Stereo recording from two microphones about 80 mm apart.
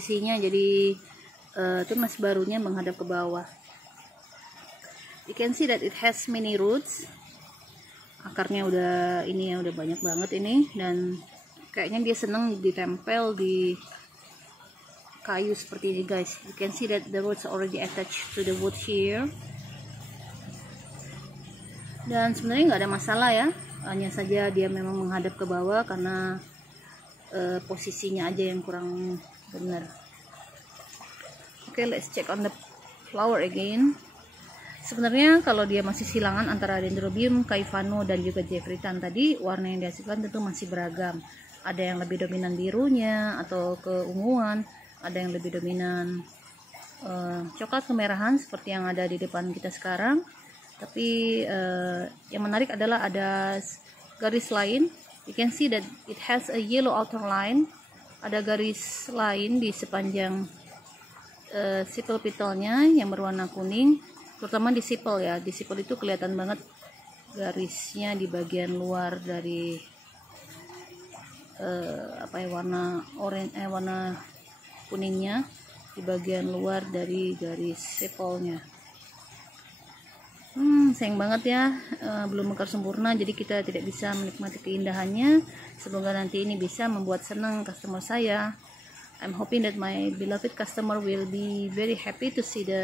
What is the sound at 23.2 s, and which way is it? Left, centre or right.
Speech, right.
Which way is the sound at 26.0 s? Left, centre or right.
Right.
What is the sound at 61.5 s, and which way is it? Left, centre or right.
Speech, centre.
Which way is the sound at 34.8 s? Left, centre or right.
Centre.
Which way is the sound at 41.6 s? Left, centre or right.
Centre.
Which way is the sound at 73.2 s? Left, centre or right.
Centre.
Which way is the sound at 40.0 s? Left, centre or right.
Centre.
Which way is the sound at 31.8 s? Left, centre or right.
Centre.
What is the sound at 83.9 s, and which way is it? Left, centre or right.
Speech, centre.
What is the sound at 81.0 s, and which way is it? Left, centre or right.
Speech, centre.